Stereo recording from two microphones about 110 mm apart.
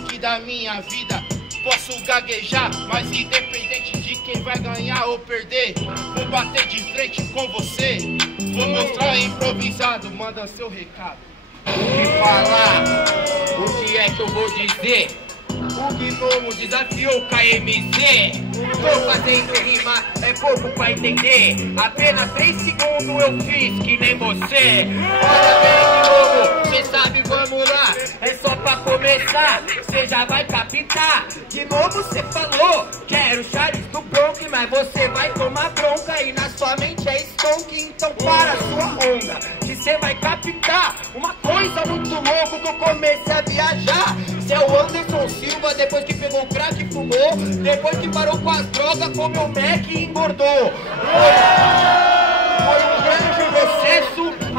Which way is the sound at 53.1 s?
30° left (ahead or behind).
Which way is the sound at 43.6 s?
40° left (ahead or behind).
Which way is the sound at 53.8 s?
15° left (ahead or behind).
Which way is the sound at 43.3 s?
25° left (ahead or behind).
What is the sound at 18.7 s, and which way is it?
Music, 30° left (ahead or behind).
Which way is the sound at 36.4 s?
35° left (ahead or behind).